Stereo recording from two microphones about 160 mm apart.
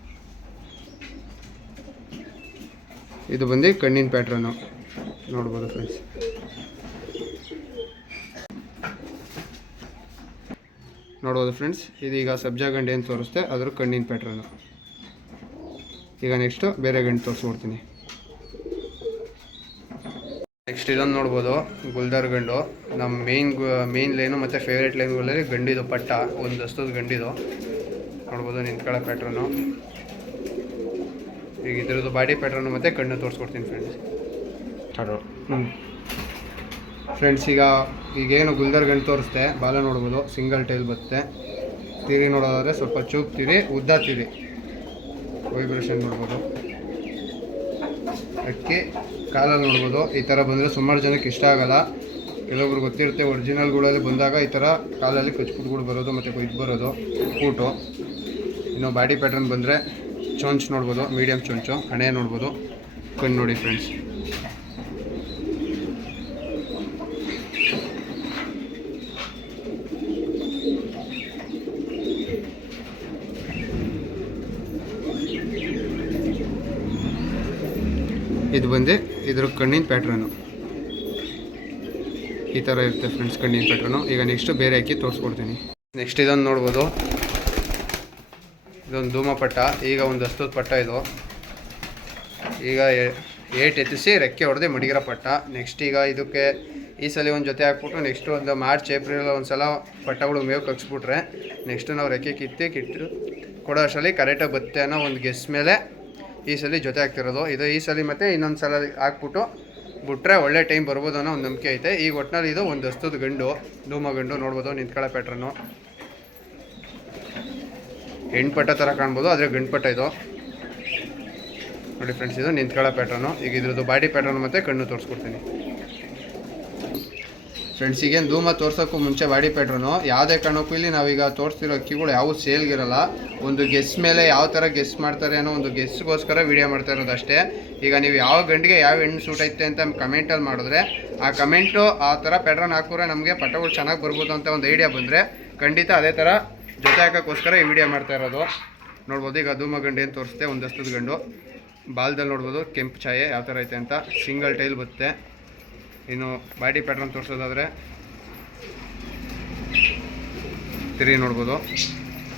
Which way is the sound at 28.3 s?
10° left (ahead or behind).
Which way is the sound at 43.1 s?
60° right (ahead or behind).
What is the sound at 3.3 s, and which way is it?
Speech, 30° right (ahead or behind).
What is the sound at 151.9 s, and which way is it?
Speech, 40° right (ahead or behind).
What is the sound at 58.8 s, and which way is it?
A man's voice, 45° right (ahead or behind).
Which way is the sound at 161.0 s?
40° right (ahead or behind).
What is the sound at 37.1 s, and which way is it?
A man's voice, 40° right (ahead or behind).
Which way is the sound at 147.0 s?
40° right (ahead or behind).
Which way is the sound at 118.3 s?
Centre (ahead or behind).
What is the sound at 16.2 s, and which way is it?
Speech, 35° right (ahead or behind).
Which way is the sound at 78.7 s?
40° right (ahead or behind).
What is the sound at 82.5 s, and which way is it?
Speech, 40° right (ahead or behind).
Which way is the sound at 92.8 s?
Centre (ahead or behind).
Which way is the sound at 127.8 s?
30° right (ahead or behind).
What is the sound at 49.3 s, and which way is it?
A man's voice, 65° right (ahead or behind).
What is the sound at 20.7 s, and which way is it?
Speech, 5° left (ahead or behind).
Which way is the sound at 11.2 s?
30° right (ahead or behind).